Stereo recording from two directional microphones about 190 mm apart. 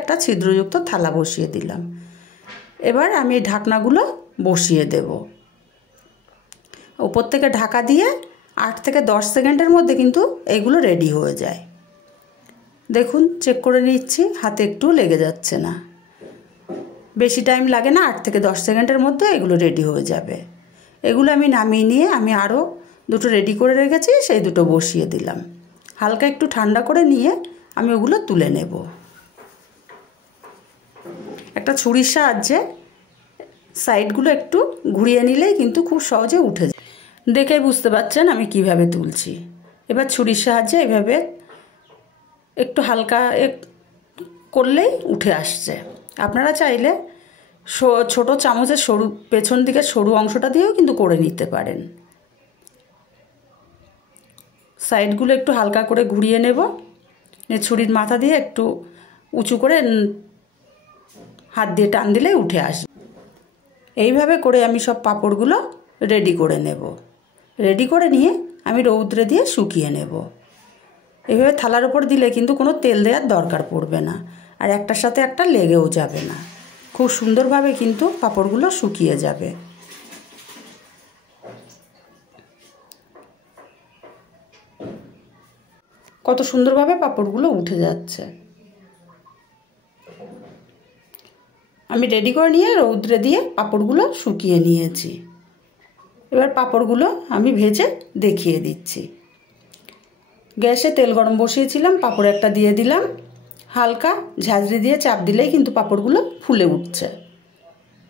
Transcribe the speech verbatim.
একটা ছিদ্রযুক্ত থালা বসিয়ে দিলাম। এবার আমি এই ঢাকনাগুলো বসিয়ে দেব। উপর থেকে ঢাকা দিয়ে আট থেকে দশ সেকেন্ডের মধ্যে কিন্তু এইগুলো রেডি হয়ে যায়। দেখুন চেক করে নিচ্ছি, হাতে একটু লেগে যাচ্ছে না। বেশি টাইম লাগে না, আট থেকে দশ সেকেন্ডের মধ্যে এগুলো রেডি হয়ে যাবে। এগুলো আমি নামিয়ে নিয়ে আমি আরও দুটো রেডি করে রেখেছি, সেই দুটো বসিয়ে দিলাম। হালকা একটু ঠান্ডা করে নিয়ে আমি ওগুলো তুলে নেব। একটা ছুরির সাহায্যে সাইডগুলো একটু ঘুরিয়ে নিলেই কিন্তু খুব সহজে উঠে যায়। দেখে বুঝতে পারছেন আমি কিভাবে তুলছি। এবার ছুরির সাহায্যে এভাবে একটু হালকা করলেই উঠে আসছে। আপনারা চাইলে ছোট চামচের সরু পেছন দিকে সরু অংশটা দিয়েও কিন্তু করে নিতে পারেন। সাইডগুলো একটু হালকা করে ঘুরিয়ে নেব, ছুরির মাথা দিয়ে একটু উঁচু করে হাত দিয়ে টান দিলেই উঠে আসবে। এইভাবে করে আমি সব পাঁপড়গুলো রেডি করে নেব। রেডি করে নিয়ে আমি রৌদ্রে দিয়ে শুকিয়ে নেব। এইভাবে থালার উপর দিলে কিন্তু কোনো তেল দেওয়ার দরকার পড়বে না, আর একটার সাথে একটা লেগেও যাবে না। খুব সুন্দরভাবে কিন্তু পাঁপড়গুলো শুকিয়ে যাবে। কত সুন্দরভাবে পাঁপড়গুলো উঠে যাচ্ছে। আমি রেডি করে নিয়ে রৌদ্রে দিয়ে পাঁপড়গুলো শুকিয়ে নিয়েছি। এবার পাঁপড়গুলো আমি ভেজে দেখিয়ে দিচ্ছি। গ্যাসে তেল গরম বসিয়েছিলাম, পাঁপড় একটা দিয়ে দিলাম। হালকা ঝাঁঝরি দিয়ে চাপ দিলেই কিন্তু পাঁপড়গুলো ফুলে উঠছে।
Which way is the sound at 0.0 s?
45° left (ahead or behind).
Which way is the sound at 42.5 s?
35° left (ahead or behind).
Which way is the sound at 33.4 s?
45° left (ahead or behind).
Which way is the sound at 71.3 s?
40° left (ahead or behind).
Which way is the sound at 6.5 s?
40° left (ahead or behind).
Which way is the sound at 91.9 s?
25° left (ahead or behind).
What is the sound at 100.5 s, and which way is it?
A woman's voice, 30° left (ahead or behind).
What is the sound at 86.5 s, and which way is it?
A woman's voice, 25° left (ahead or behind).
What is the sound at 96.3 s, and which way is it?
Speech, 30° left (ahead or behind).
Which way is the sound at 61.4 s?
40° left (ahead or behind).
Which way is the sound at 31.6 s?
45° left (ahead or behind).